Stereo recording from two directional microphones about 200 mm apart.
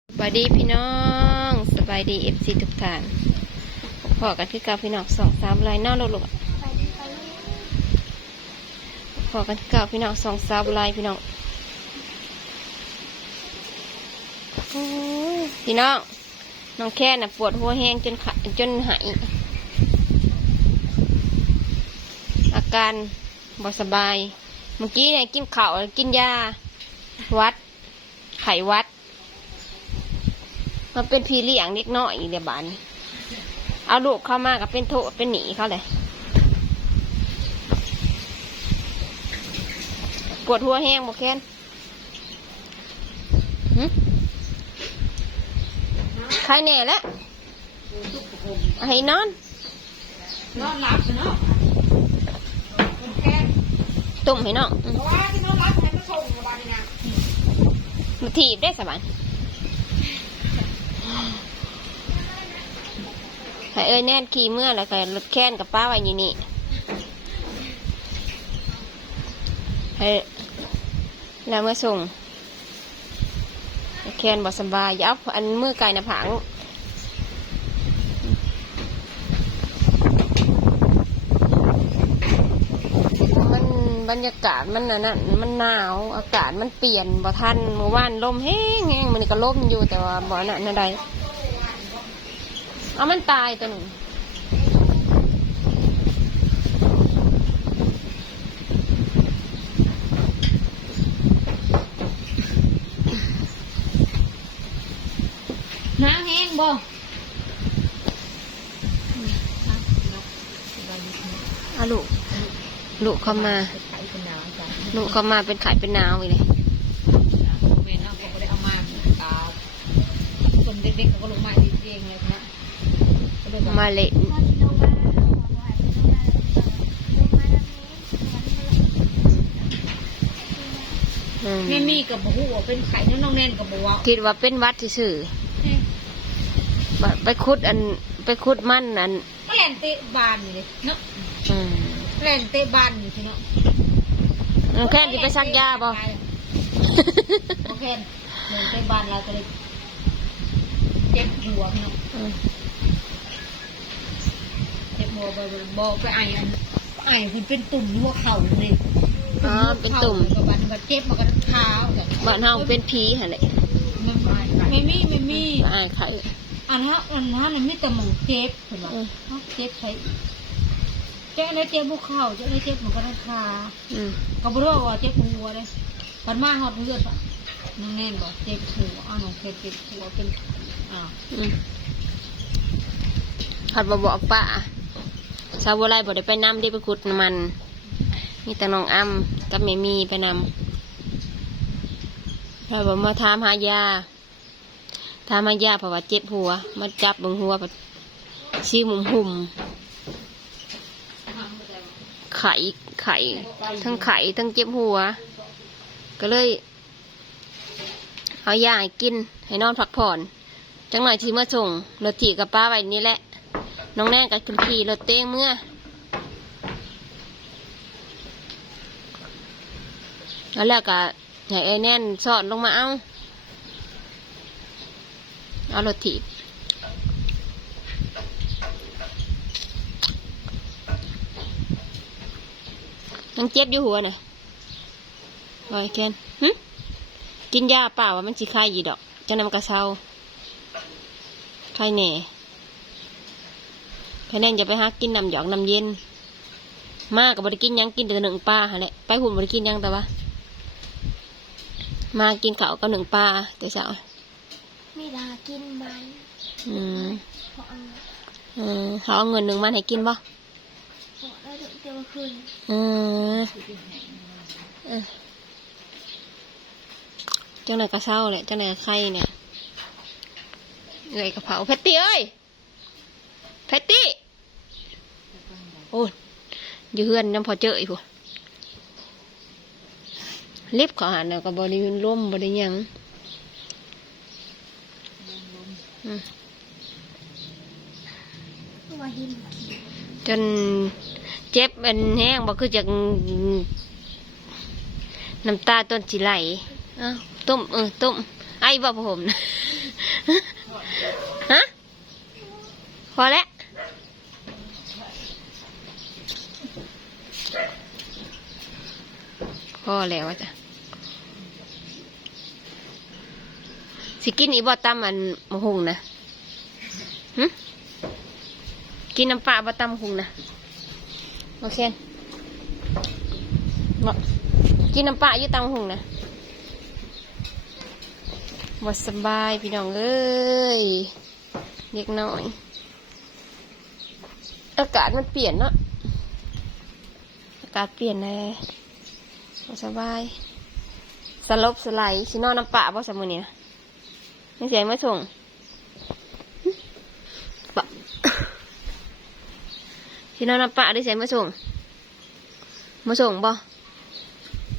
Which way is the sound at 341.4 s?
10° right (ahead or behind).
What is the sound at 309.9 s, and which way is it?
Speech, centre (ahead or behind).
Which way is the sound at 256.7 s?
25° right (ahead or behind).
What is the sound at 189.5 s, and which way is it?
A woman's voice, 30° right (ahead or behind).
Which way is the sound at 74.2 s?
10° right (ahead or behind).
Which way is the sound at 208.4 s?
15° right (ahead or behind).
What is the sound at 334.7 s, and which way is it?
A woman's voice, 10° right (ahead or behind).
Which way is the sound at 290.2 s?
5° right (ahead or behind).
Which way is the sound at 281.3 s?
40° left (ahead or behind).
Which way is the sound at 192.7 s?
30° right (ahead or behind).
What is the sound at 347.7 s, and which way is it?
Cough, 10° right (ahead or behind).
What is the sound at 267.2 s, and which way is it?
Speech, 30° right (ahead or behind).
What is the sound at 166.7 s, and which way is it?
Speech, 35° right (ahead or behind).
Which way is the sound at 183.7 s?
20° right (ahead or behind).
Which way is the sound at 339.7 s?
Centre (ahead or behind).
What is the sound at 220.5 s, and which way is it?
Speech, 20° right (ahead or behind).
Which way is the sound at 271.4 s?
15° left (ahead or behind).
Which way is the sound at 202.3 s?
20° right (ahead or behind).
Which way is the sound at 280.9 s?
25° left (ahead or behind).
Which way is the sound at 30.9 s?
20° right (ahead or behind).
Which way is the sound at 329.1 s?
5° right (ahead or behind).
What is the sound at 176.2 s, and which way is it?
A woman's voice, 30° right (ahead or behind).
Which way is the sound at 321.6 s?
15° right (ahead or behind).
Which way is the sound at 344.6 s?
10° right (ahead or behind).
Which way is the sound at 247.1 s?
25° right (ahead or behind).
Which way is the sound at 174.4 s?
35° right (ahead or behind).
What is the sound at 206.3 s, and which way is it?
A woman's voice, 25° right (ahead or behind).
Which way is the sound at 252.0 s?
25° right (ahead or behind).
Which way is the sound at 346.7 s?
15° right (ahead or behind).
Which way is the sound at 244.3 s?
30° right (ahead or behind).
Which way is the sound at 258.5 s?
25° right (ahead or behind).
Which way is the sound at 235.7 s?
30° right (ahead or behind).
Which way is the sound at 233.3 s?
25° right (ahead or behind).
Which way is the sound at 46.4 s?
15° right (ahead or behind).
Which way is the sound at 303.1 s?
10° right (ahead or behind).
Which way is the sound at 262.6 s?
30° right (ahead or behind).